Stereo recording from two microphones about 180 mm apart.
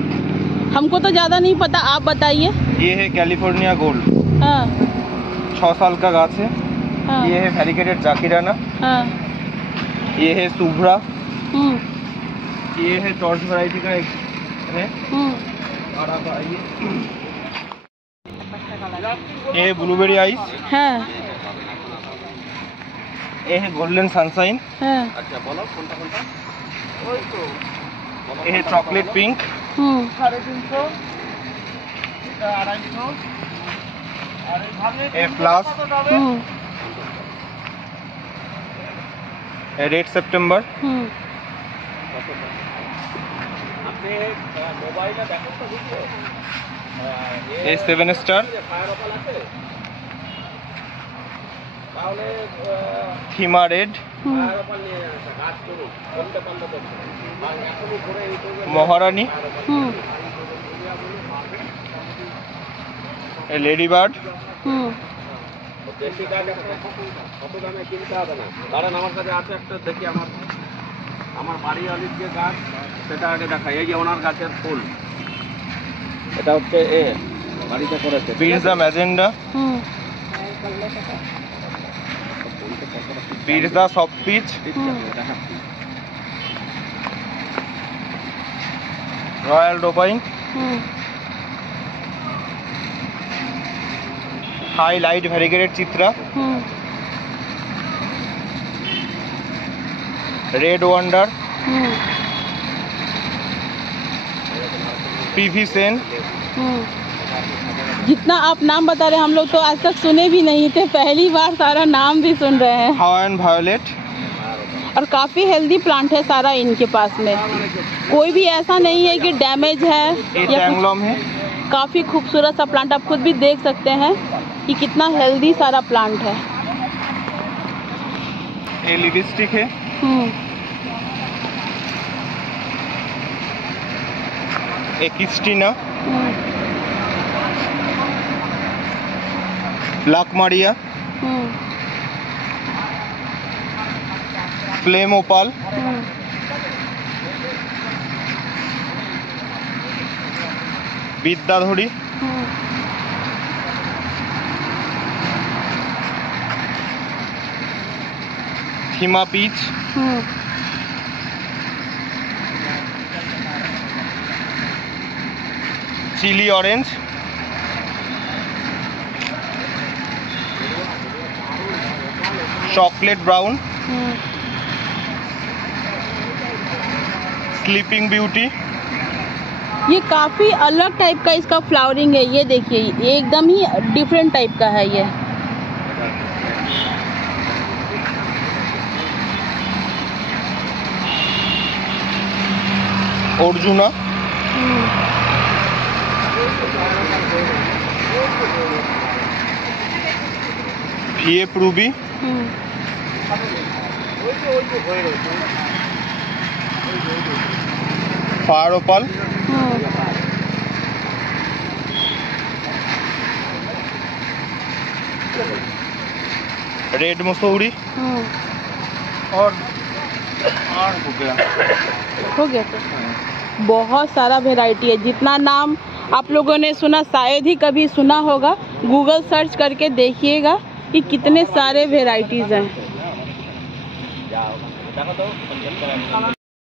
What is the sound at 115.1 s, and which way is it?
Speech, 40° left (ahead or behind).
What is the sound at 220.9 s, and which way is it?
Speech, 65° left (ahead or behind).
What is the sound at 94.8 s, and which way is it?
Speech, 30° left (ahead or behind).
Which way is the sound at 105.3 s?
40° left (ahead or behind).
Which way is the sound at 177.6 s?
40° left (ahead or behind).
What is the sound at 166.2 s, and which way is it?
Speech, 35° left (ahead or behind).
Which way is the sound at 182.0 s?
90° left.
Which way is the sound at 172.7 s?
40° left (ahead or behind).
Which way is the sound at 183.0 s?
75° left (ahead or behind).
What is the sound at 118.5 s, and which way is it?
A woman's voice, 40° left (ahead or behind).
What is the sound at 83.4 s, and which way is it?
Speech, 30° left (ahead or behind).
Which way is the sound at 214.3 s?
65° left (ahead or behind).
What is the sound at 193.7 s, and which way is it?
Speech, 50° left (ahead or behind).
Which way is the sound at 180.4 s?
35° left (ahead or behind).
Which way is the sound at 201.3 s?
50° left (ahead or behind).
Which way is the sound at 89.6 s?
25° left (ahead or behind).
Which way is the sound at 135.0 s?
40° left (ahead or behind).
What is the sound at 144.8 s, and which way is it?
Speech, 50° left (ahead or behind).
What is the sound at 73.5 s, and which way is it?
Speech, 10° right (ahead or behind).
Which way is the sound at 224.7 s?
90° left.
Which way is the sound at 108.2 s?
30° left (ahead or behind).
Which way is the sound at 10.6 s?
15° right (ahead or behind).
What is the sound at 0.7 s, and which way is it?
Speech, 5° left (ahead or behind).